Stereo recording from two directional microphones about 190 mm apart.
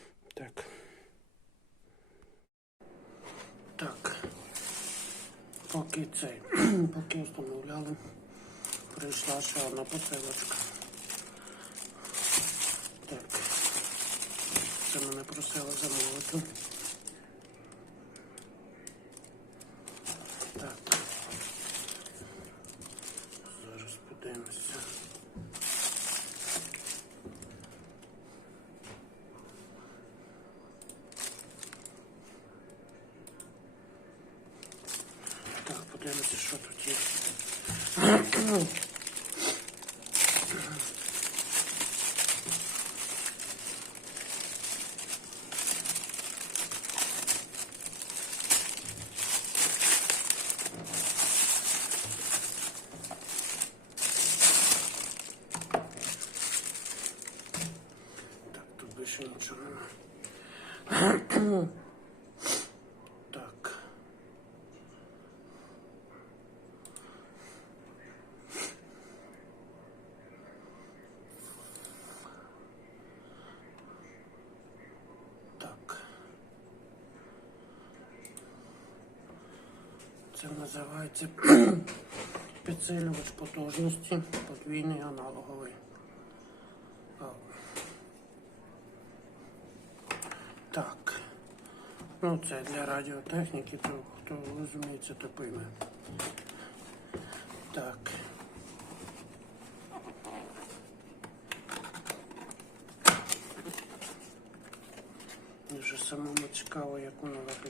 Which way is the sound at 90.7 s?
20° right (ahead or behind).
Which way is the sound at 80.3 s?
15° right (ahead or behind).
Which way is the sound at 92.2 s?
10° right (ahead or behind).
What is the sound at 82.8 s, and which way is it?
Speech, 15° right (ahead or behind).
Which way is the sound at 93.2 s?
25° right (ahead or behind).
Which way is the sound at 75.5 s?
20° right (ahead or behind).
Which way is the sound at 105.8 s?
5° left (ahead or behind).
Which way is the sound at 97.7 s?
25° right (ahead or behind).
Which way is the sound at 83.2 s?
25° right (ahead or behind).